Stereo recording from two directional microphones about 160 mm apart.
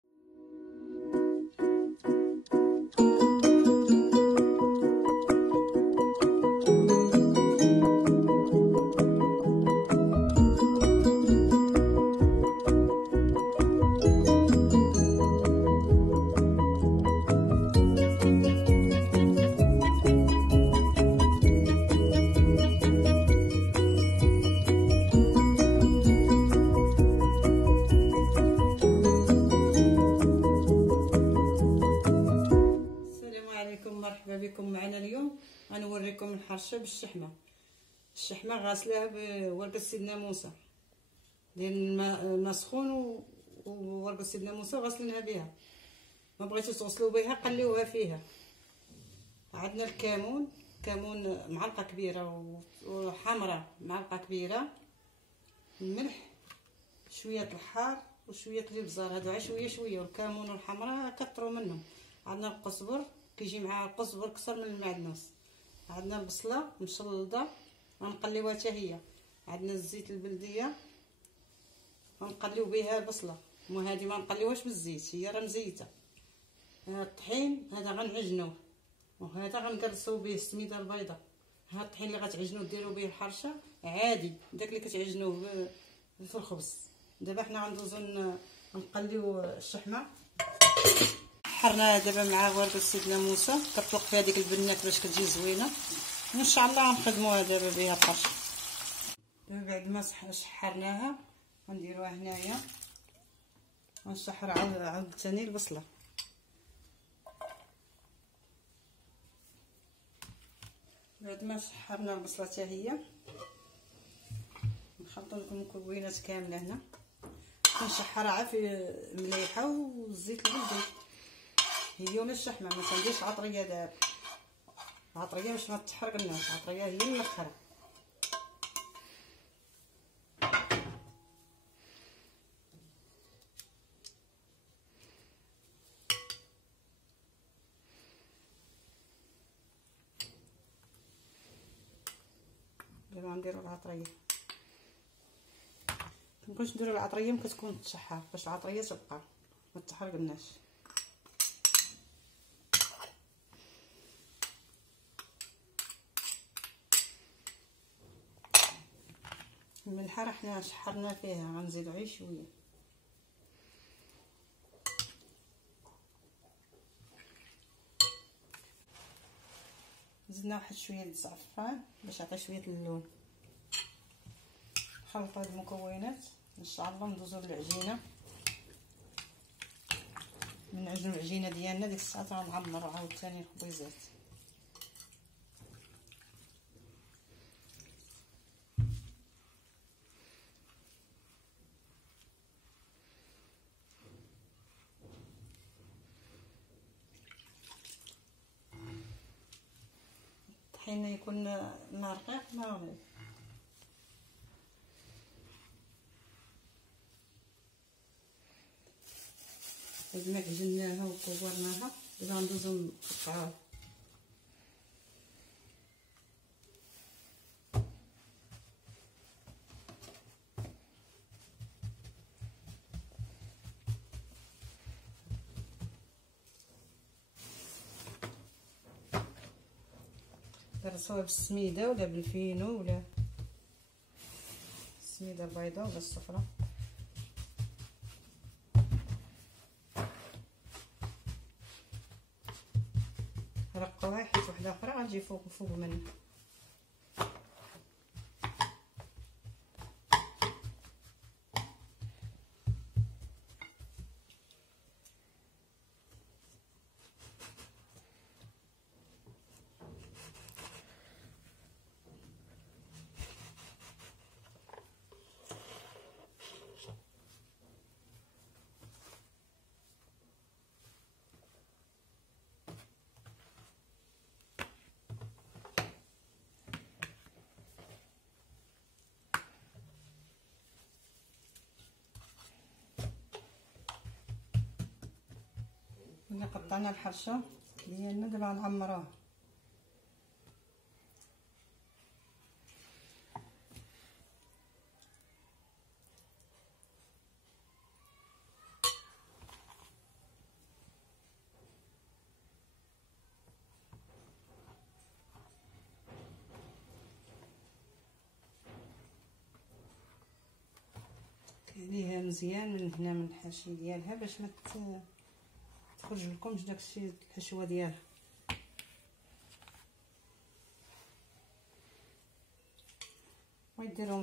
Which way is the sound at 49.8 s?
40° left (ahead or behind).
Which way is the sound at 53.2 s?
40° left (ahead or behind).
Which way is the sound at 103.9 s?
35° left (ahead or behind).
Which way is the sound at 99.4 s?
40° left (ahead or behind).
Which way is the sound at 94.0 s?
35° left (ahead or behind).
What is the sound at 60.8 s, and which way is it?
Speech, 35° left (ahead or behind).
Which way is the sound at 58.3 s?
35° left (ahead or behind).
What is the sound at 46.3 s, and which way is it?
Speech, 35° left (ahead or behind).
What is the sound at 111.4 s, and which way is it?
Speech, 35° left (ahead or behind).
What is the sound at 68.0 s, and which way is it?
Speech, 40° left (ahead or behind).